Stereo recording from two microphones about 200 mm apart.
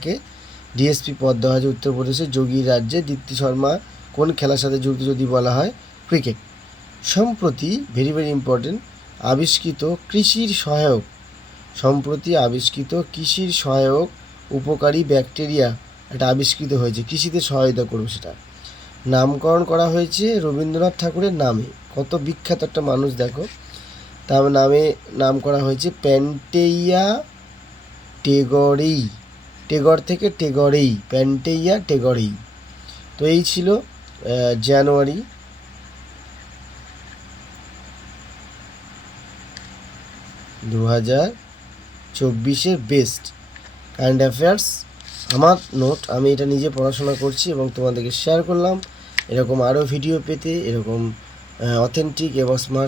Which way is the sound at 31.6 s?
25° right (ahead or behind).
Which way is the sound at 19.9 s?
25° right (ahead or behind).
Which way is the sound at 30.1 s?
25° right (ahead or behind).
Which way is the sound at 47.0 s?
5° right (ahead or behind).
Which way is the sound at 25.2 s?
5° right (ahead or behind).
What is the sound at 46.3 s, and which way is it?
Speech, 25° right (ahead or behind).